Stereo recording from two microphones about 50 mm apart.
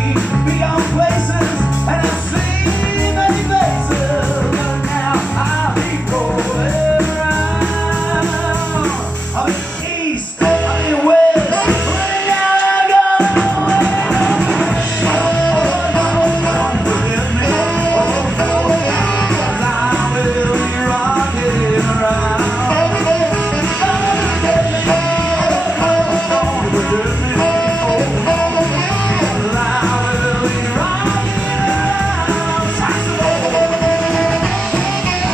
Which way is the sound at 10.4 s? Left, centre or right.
Centre.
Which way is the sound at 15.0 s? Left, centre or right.
Left.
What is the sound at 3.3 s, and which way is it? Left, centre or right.
Music, centre.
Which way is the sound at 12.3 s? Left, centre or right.
Left.